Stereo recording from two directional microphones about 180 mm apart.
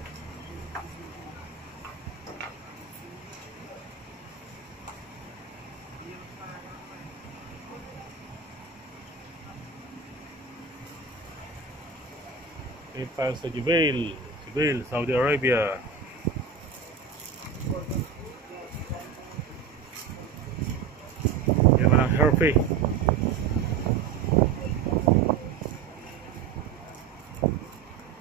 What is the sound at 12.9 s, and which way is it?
Speech, 20° right (ahead or behind).